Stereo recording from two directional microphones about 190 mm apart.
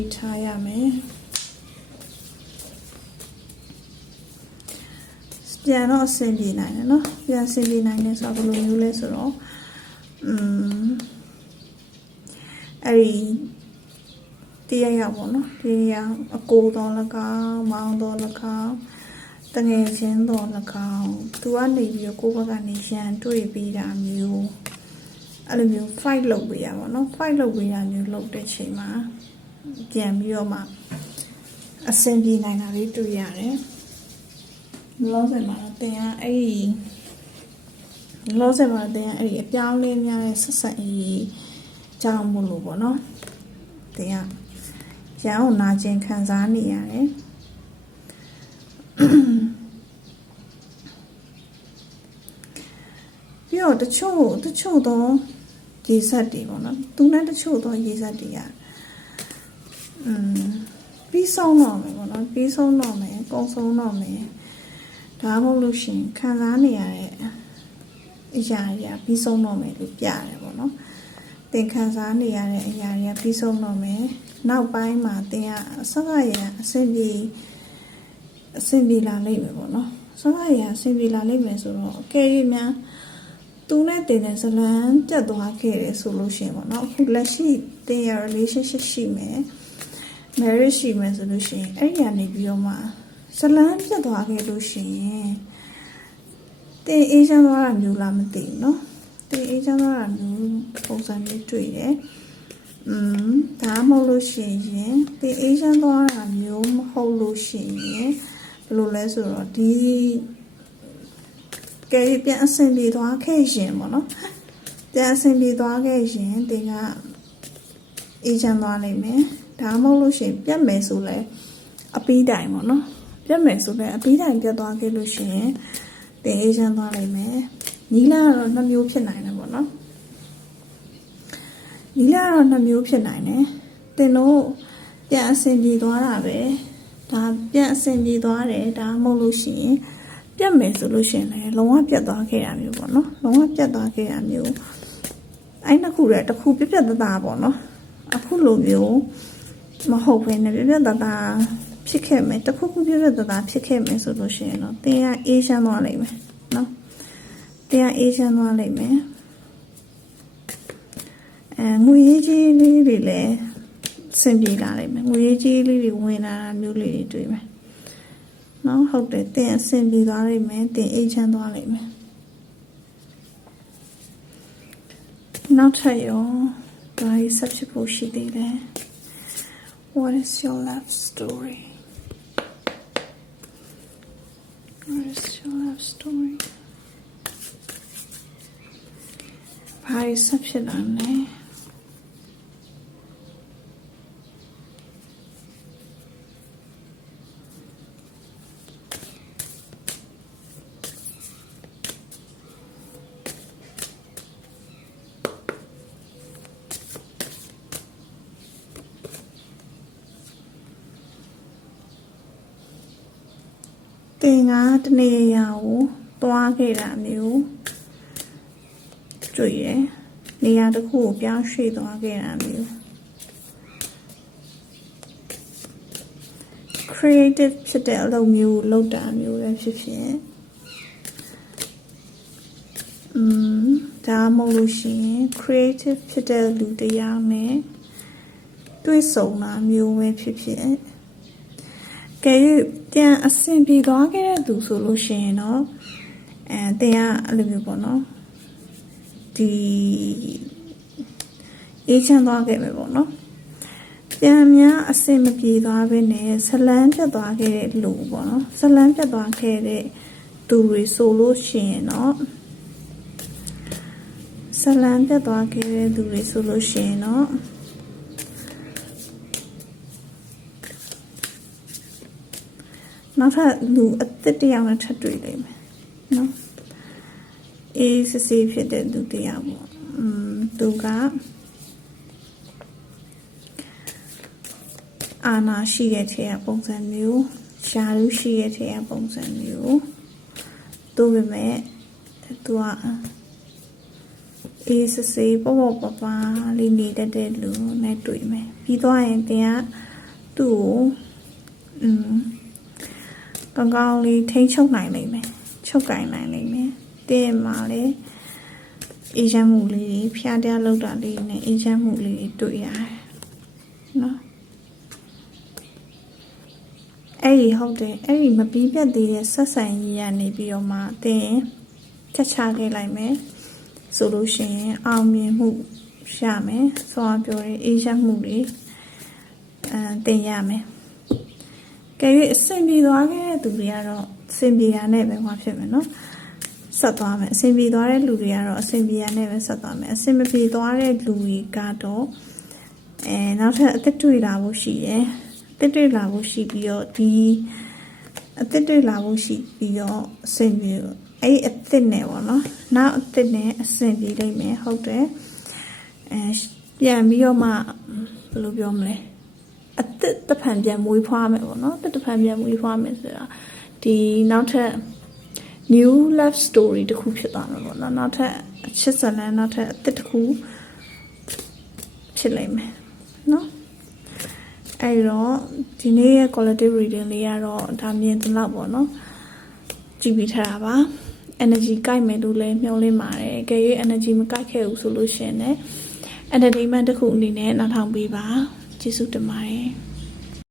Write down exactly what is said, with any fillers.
ထားရမယ်ပြန်တော့အဆင်ပြေနိုင်တယ်နော်ပြန်အဆင်ပြေနိုင်တယ်ဆိုတော့ဘယ်လိုမျိုးလဲဆိုတော့อืมအဲ့ဒီတရားရပေါ့နော်တရားအကိုတော်လကောင်းမောင်တော်လကောင်းတငယ်ချင်းတော်လကောင်းသူကနေပြီးတော့ကိုယ့်ဘက်ကနေရန်တွေ့ပြီးတာမျိုးအဲ့လိုမျိုး fight လုပ်ပေးရပါတော့ fight လုပ်ပေးရမျိုးလုပ်တဲ့ချိန်မှာပြန်ပြီးတော့မှအဆင်ပြေနိုင်တာလေးတွေ့ရတယ်လောဆယ်မှာတင်ရအဲ့ဒီလောဆယ်မှာတင်ရအဲ့ဒီအပြောင်းလဲများတဲ့ဆက်ဆက်အရေးကြောင်းမလို့ပေါ့နော်တင်ရရန်ကိုနာကျင်ခံစားနေရတယ်ပြီးတော့တချို့တချို့တော့ရေစက်တွေပေါ့နော်သူနဲ့တချို့တော့ရေစက်တွေရอืมပြီးဆုံးတော့မယ်ပေါ့နော်ပြီးဆုံးတော့မယ်ကုန်ဆုံးတော့မယ်ဒါမှမဟုတ်လို့ရှင်ခံစားနေရတဲ့အရာတွေကပြီးဆုံးတော့မယ်လို့ပြရတယ်ပေါ့နော်သင်ခံစားနေရတဲ့အရာတွေကပြီးဆုံးတော့မယ်နောက်ပိုင်းမှာသင်ကအစကရအဆင်ပြေအဆင်ပြေလာလိမ့်မယ်ပေါ့နော်စကရအဆင်ပြေလာလိမ့်မယ်ဆိုတော့အကယ်၍များသူနဲ့တင်တဲ့ဇလန်းပြတ်သွားခဲ့တယ်ဆိုလို့ရှင်ပေါ့နော်အခုလက်ရှိတင်ရ relationship ရှိမယ် marriage ရှိမယ်ဆိုလို့ရှင်အဲ့ဒီကနေပြီးတော့မှဇလန်းပြတ်သွားခဲ့လို့ရှင်တင်အေးချမ်းသွားတာမျိုးလားမသိဘူးเนาะတင်အေးချမ်းသွားတာမျိုးပုံစံမျိုးတွေ့တယ်อืมဒါမှမဟုတ်လို့ရှင်ရင်တင်အေးချမ်းသွားတာမျိုးမဟုတ်လို့ရှင်ရင်ဘယ်လိုလဲဆိုတော့ဒီကဲပြန်အဆင်ပြေသွားခဲ့ရှင်ပေါ့နော်ပြန်အဆင်ပြေသွားခဲ့ရှင်တင်ကအေးချမ်းသွားနိုင်မယ်ဒါမှမဟုတ်လို့ရှင်ပြတ်မယ်ဆိုလဲအပီးတိုင်ပေါ့နော်ပြတ်မယ်ဆိုလဲအပီးတိုင်ပြတ်သွားခဲ့လို့ရှင်တင်အေးချမ်းသွားနိုင်မယ်နီလာကတော့နှစ်မျိုးဖြစ်နိုင်တယ်ပေါ့နော်နီလာကတော့နှစ်မျိုးဖြစ်နိုင်တယ်တင်တို့ပြန်အဆင်ပြေသွားတာပဲဒါပြန်အဆင်ပြေသွားတယ်ဒါမှမဟုတ်လို့ရှိရင်ပြတ်မယ်ဆိုလို့ရှိရင်လည်းလုံးဝပြတ်သွားခဲ့ရမျိုးပေါ့နော်လုံးဝပြတ်သွားခဲ့ရမျိုးအဲ့နှစ်ခုတည်းတစ်ခုပြတ်ပြတ်သားသားပေါ့နော်အခုလိုမျိုးမဟုတ်ဘဲနဲ့ပြတ်ပြတ်သားသားဖြစ်ခဲ့မယ်တစ်ခုခုပြတ်ပြတ်သားသားဖြစ်ခဲ့မယ်ဆိုလို့ရှိရင်တော့တင်ရအေးချမ်းသွားလိမ့်မယ်နော်တင်ရအေးချမ်းသွားလိမ့်မယ်အဲငွေကြီးလေးတွေလည်းစင်ပြေလာလိမ့်မယ်ငွေကြီးလေးတွေဝင်လာတာမျိုးလေးတွေတွေ့မယ်နော်ဟုတ်တယ်တင်အဆင်ပြေသွားလိမ့်မယ်တင်အေးချမ်းသွားလိမ့်မယ်နောက်ထပ်ရောဘာလို့ဆက်ဖြစ်ဖို့ရှိသေးလဲ What is your love story What is your love story ဘာလို့ဆက်ဖြစ်လာလဲ တင်ကတနေရာကိုသွားခဲ့တာမျိုးတွေ့ရနေရာတစ်ခုကိုပြောင်းရွှေ့သွားခဲ့တာမျိုး creative ဖြစ်တဲ့အလုပ်မျိုးလုပ်တာမျိုးလည်းဖြစ်ဖြစ်อืมဒါမှမဟုတ်လို့ရှိရင် creative ဖြစ်တဲ့လူတစ်ယောက်နဲ့တွေ့ဆုံတာမျိုးပဲဖြစ်ဖြစ်ကဲပြန်အဆင်ပြေသွားခဲ့တဲ့သူဆိုလို့ရှိရင်တော့အဲတင်ကအဲ့လိုမျိုးပေါ့နော်ဒီအေးချမ်းသွားခဲ့မယ်ပေါ့နော်ပြန်များအဆင်မပြေသွားဘဲနဲ့ဇလန်းပြတ်သွားခဲ့တဲ့လူပေါ့နော်ဇလန်းပြတ်သွားခဲ့တဲ့သူတွေဆိုလို့ရှိရင်တော့ဇလန်းပြတ်သွားခဲ့တဲ့သူတွေဆိုလို့ရှိရင်တော့နောက်ထပ်လူအသစ်တယောက်နဲ့ထပ်တွေ့လိမ့်မယ်နော်အေးစစ်စစ်ဖြစ်တဲ့သူတယောက်ပေါ့อืมသူကအာနာရှိတဲ့ထဲကပုံစံမျိုးရှာလူရှိတဲ့ထဲကပုံစံမျိုးသူပဲမဲ့သူကအေးစစ်စစ်ပေါ့ပေါ့ပါပါလေးနေတတ်တဲ့လူနဲ့တွေ့မယ်ပြီးသွားရင်တင်ကသူ့ကိုอืมကောင်းကောင်းလေးထိန်းချုပ်နိုင်လိမ့်မယ်ချုပ်ကင်နိုင်လိမ့်မယ်တင်းမှာလေအေဂျင့်မှုလေးဖျားတရားလောက်တာလေးနဲ့အေဂျင့်မှုလေးတွေ့ရတယ်နော်အဲ့ဒီဟုတ်တယ်အဲ့ဒီမပြီးပြတ်သေးတဲ့ဆက်ဆံရေးရနေပြီးတော့မှတင်းချက်ချခဲ့လိုက်မယ်ဆိုလို့ရှိရင်အောင်မြင်မှုရမယ်ဆိုတော့ပြောရင်အေဂျင့်မှုလေးအဲတင်ရမယ်ကဲ၍အဆင်ပြေသွားခဲ့တဲ့သူတွေကတော့အဆင်ပြေရနဲ့ပဲဟောဖြစ်မယ်နော်ဆက်သွားမယ်အဆင်ပြေသွားတဲ့လူတွေကတော့အဆင်ပြေရနဲ့ပဲဆက်သွားမယ်အဆင်မပြေသွားတဲ့လူတွေကတော့အဲနောက်ထပ်အသက်တွေ့လာဖို့ရှိတယ်အသက်တွေ့လာဖို့ရှိပြီးတော့ဒီအသက်တွေ့လာဖို့ရှိပြီးတော့အဆင်ပြေအဲ့အသက်နဲ့ပေါ့နော်နောက်အသက်နဲ့အဆင်ပြေလိမ့်မယ်ဟုတ်တယ်အဲပြန်ပြီးတော့မှဘယ်လိုပြောမလဲအသက်တဖန်ပြန်မွေးဖွားမယ်ပေါ့နော်တဖန်ပြန်မွေးဖွားမယ်ဆိုတာဒီနောက်ထပ် new love story တစ်ခုဖြစ်သွားမှာပေါ့နော်နောက်ထပ်အချစ်ဇာတ်လမ်းနောက်ထပ်အသက်တစ်ခုဖြစ်လိမ့်မယ်နော်အဲ့တော့ဒီနေ့ရဲ့ collective reading လေးကတော့ဒါမြင်သလောက်ပေါ့နော်ကြည့်ပြီးထားတာပါ energy ကိုက်မယ်လို့လည်းမျှော်လင့်ပါတယ်အကယ်၍ energy မကိုက်ခဲ့ဘူးဆိုလို့ရှိရင်လည်း entertainment တစ်ခုအနေနဲ့နောက်ထောင်ပေးပါကျေးဇူးတင်ပါတယ်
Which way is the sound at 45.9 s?
15° left (ahead or behind).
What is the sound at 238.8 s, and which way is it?
Speech, 15° left (ahead or behind).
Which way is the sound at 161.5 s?
10° left (ahead or behind).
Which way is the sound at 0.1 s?
25° left (ahead or behind).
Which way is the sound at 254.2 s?
10° left (ahead or behind).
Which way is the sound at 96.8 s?
15° left (ahead or behind).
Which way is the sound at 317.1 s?
10° left (ahead or behind).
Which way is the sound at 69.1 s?
20° left (ahead or behind).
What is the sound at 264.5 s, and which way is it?
A woman's voice, 10° left (ahead or behind).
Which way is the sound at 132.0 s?
15° left (ahead or behind).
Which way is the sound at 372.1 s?
10° left (ahead or behind).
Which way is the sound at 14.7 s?
10° left (ahead or behind).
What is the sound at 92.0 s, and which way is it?
A woman's voice, 20° left (ahead or behind).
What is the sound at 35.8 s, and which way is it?
A woman's voice, 20° left (ahead or behind).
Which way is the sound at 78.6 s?
20° left (ahead or behind).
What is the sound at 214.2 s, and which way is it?
Speech, 20° left (ahead or behind).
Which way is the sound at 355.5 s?
15° left (ahead or behind).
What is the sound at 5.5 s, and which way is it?
A woman's voice, 15° left (ahead or behind).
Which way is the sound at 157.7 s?
10° left (ahead or behind).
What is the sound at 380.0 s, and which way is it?
A woman's voice, 10° left (ahead or behind).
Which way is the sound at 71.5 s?
15° left (ahead or behind).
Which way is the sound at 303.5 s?
10° left (ahead or behind).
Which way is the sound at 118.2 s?
20° left (ahead or behind).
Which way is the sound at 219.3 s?
10° left (ahead or behind).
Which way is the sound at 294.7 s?
10° left (ahead or behind).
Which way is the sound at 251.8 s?
10° left (ahead or behind).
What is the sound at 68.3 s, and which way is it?
A woman's voice, 20° left (ahead or behind).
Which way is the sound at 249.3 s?
10° left (ahead or behind).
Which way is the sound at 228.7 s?
30° left (ahead or behind).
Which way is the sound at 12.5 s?
15° left (ahead or behind).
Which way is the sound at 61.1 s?
15° left (ahead or behind).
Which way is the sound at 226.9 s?
10° left (ahead or behind).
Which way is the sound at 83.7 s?
25° left (ahead or behind).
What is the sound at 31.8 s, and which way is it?
A woman's voice, 15° right (ahead or behind).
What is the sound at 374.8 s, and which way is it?
Speech, 10° left (ahead or behind).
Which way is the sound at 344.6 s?
10° left (ahead or behind).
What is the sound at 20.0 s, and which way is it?
A woman's voice, 15° left (ahead or behind).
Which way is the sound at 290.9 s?
15° left (ahead or behind).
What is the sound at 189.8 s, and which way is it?
A woman's voice, 5° left (ahead or behind).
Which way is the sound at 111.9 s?
15° left (ahead or behind).